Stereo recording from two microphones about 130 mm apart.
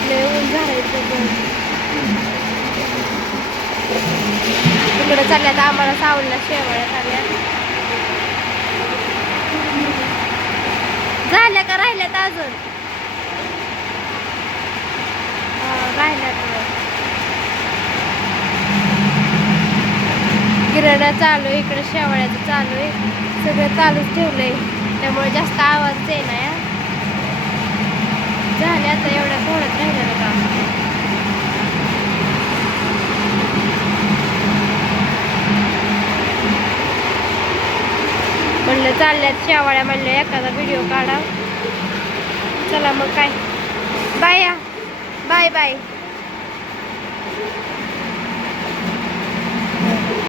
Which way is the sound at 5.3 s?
10° right (ahead or behind).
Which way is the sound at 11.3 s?
10° right (ahead or behind).